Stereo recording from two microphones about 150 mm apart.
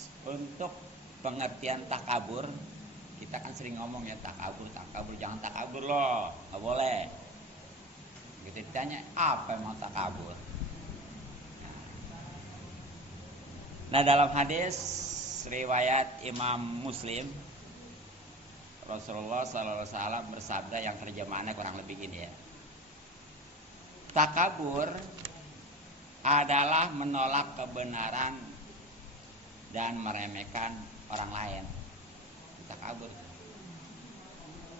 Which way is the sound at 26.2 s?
50° right (ahead or behind).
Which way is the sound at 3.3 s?
55° right (ahead or behind).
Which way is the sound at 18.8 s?
55° right (ahead or behind).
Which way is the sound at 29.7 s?
55° right (ahead or behind).